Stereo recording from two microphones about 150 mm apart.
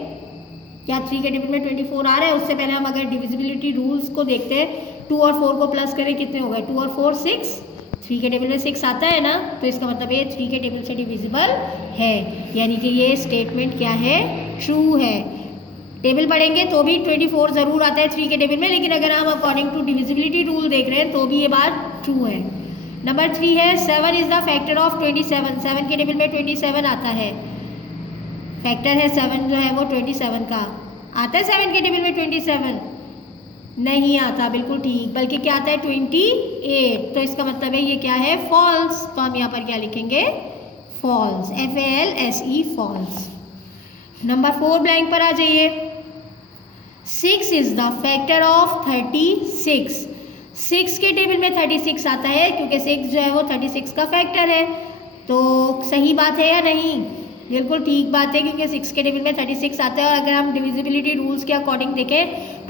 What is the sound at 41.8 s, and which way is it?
A woman's voice, 60° left (ahead or behind).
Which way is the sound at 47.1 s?
55° left (ahead or behind).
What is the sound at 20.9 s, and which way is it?
A woman's voice, 55° left (ahead or behind).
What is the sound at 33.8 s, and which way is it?
A woman's voice, 55° left (ahead or behind).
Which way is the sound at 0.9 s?
45° left (ahead or behind).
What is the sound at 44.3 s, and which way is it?
A woman's voice, 60° left (ahead or behind).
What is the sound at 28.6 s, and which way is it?
A woman's voice, 55° left (ahead or behind).